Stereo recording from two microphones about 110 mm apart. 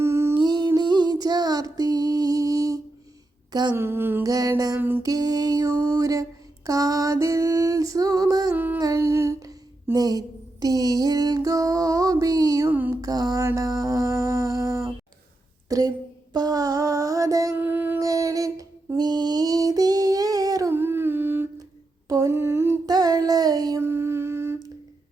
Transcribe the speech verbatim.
ചാർത്തി കങ്കണം കേയൂര കാതിൽ സുമങ്ങൾ നെറ്റിയിൽ ഗോപിയും കാണാം. തൃപ്പാദങ്ങളിൽ വീതിയേറും പൊൻതളയും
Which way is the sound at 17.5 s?
15° right (ahead or behind).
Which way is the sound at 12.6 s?
15° right (ahead or behind).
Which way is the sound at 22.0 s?
30° right (ahead or behind).